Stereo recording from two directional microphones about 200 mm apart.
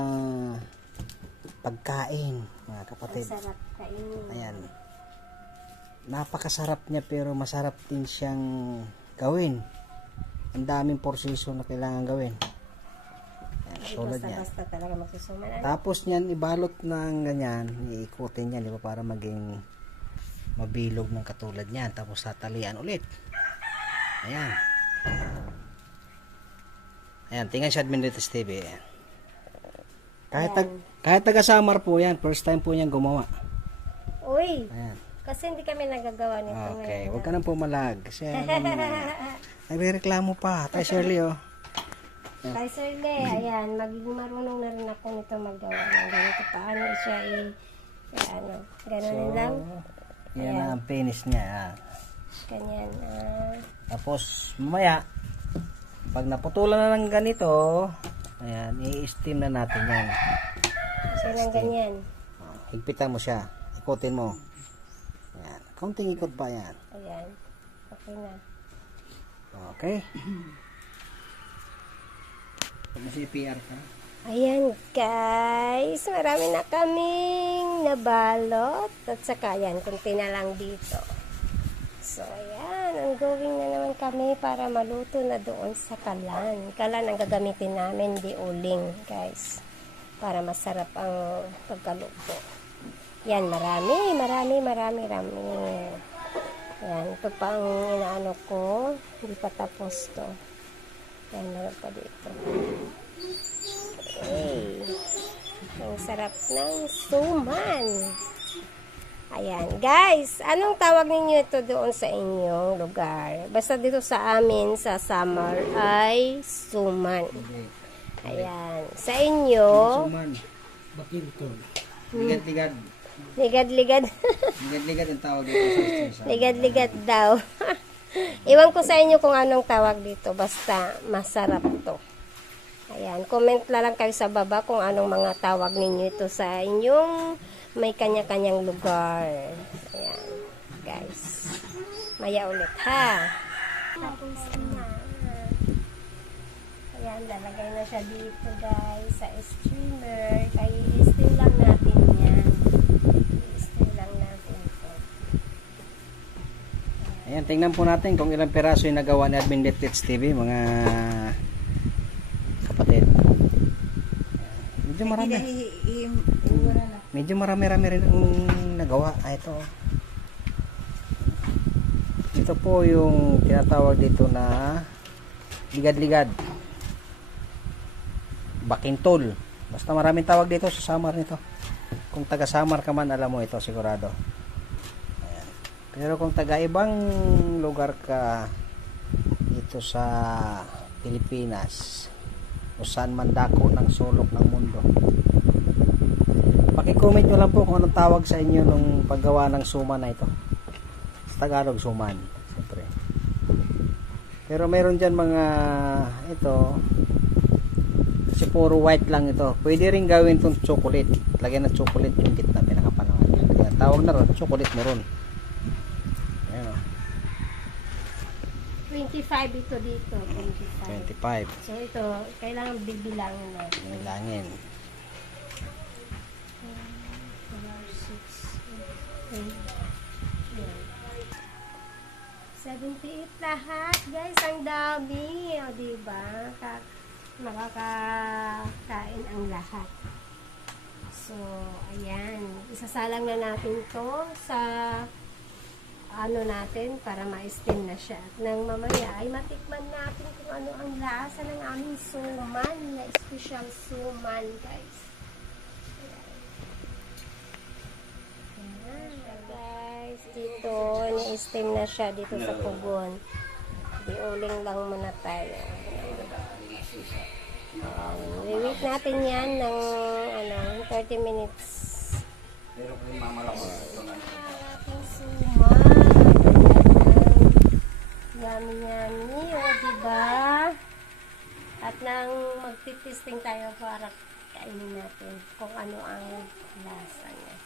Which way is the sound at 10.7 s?
15° left (ahead or behind).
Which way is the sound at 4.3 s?
15° left (ahead or behind).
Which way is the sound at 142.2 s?
5° left (ahead or behind).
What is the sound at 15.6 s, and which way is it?
Speech, 15° left (ahead or behind).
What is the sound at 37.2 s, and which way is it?
A woman's voice, 10° left (ahead or behind).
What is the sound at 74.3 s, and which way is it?
Speech, centre (ahead or behind).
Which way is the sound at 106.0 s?
Centre (ahead or behind).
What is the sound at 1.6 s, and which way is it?
Speech, 15° left (ahead or behind).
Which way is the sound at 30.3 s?
15° right (ahead or behind).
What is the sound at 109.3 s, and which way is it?
A woman's voice, 5° left (ahead or behind).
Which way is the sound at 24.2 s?
10° left (ahead or behind).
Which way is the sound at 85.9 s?
5° left (ahead or behind).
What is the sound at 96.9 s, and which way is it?
A woman's voice, 5° right (ahead or behind).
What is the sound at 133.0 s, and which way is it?
Speech, centre (ahead or behind).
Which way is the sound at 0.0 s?
25° left (ahead or behind).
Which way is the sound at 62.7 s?
15° right (ahead or behind).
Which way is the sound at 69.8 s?
10° right (ahead or behind).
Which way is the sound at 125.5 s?
Centre (ahead or behind).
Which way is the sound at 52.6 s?
45° right (ahead or behind).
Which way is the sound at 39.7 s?
10° left (ahead or behind).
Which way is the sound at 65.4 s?
15° right (ahead or behind).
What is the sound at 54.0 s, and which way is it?
Speech, 15° right (ahead or behind).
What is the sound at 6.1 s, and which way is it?
Speech, 15° left (ahead or behind).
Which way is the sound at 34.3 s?
10° right (ahead or behind).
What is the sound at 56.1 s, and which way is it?
Speech, 15° right (ahead or behind).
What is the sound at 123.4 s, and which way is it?
Speech, 5° left (ahead or behind).